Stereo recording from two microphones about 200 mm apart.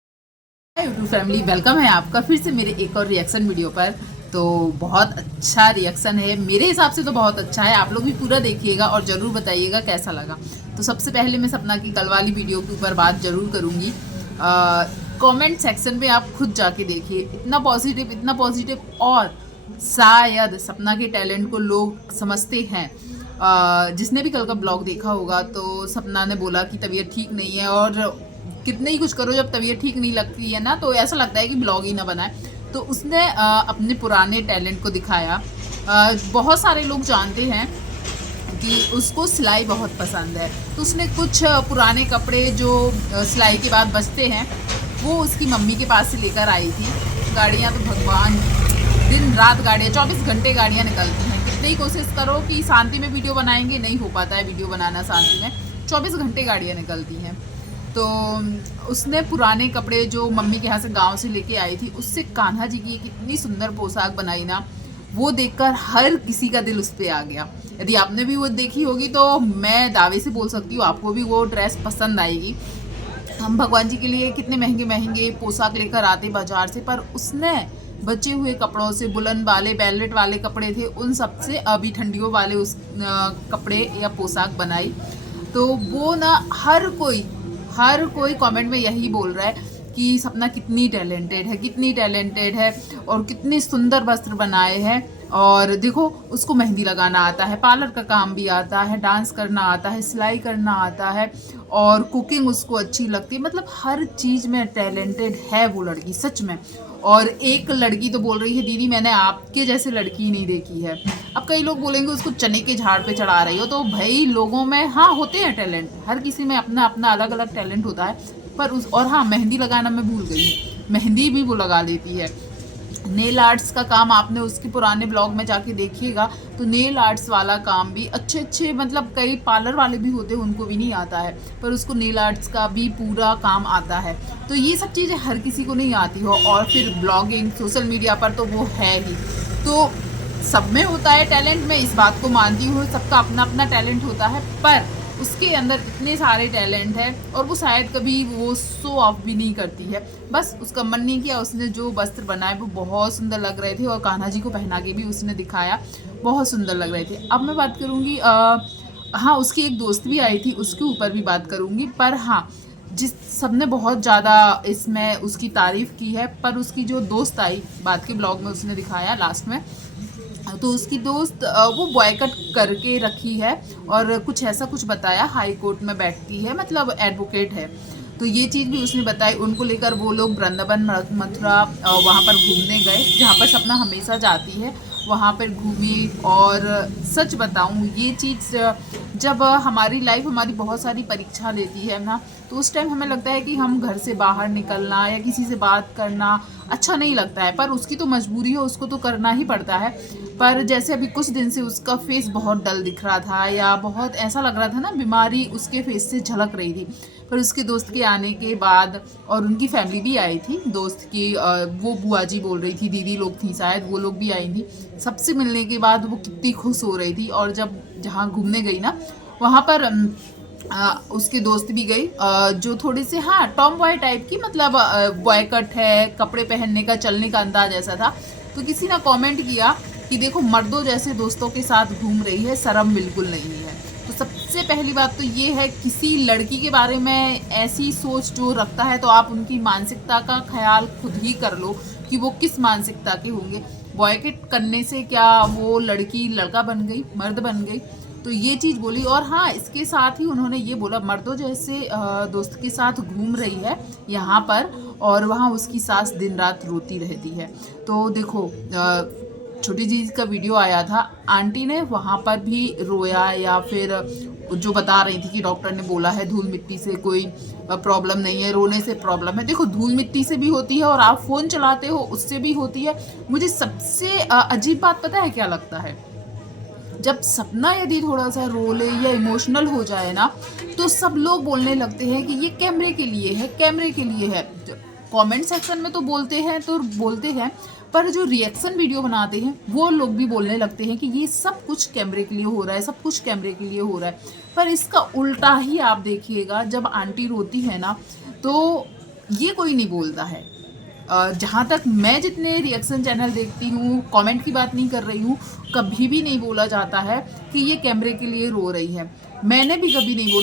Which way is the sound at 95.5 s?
20° right (ahead or behind).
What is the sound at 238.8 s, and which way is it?
A woman's voice, 20° right (ahead or behind).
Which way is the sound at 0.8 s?
15° right (ahead or behind).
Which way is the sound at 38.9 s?
20° right (ahead or behind).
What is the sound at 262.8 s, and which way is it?
Speech, 20° right (ahead or behind).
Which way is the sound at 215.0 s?
20° right (ahead or behind).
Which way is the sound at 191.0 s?
15° right (ahead or behind).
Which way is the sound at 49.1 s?
15° right (ahead or behind).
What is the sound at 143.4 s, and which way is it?
A woman's voice, 20° right (ahead or behind).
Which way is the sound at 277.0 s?
20° right (ahead or behind).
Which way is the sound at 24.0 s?
20° right (ahead or behind).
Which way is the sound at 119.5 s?
20° right (ahead or behind).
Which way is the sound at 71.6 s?
20° right (ahead or behind).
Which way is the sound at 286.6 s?
20° right (ahead or behind).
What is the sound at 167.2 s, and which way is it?
Speech, 20° right (ahead or behind).